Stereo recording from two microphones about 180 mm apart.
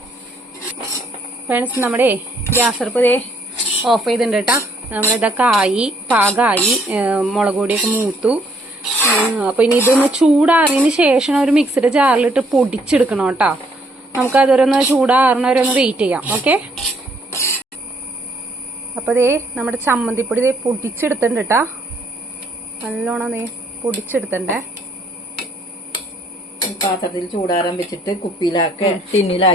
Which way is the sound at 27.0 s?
25° left (ahead or behind).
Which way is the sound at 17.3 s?
15° left (ahead or behind).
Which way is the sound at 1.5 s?
10° right (ahead or behind).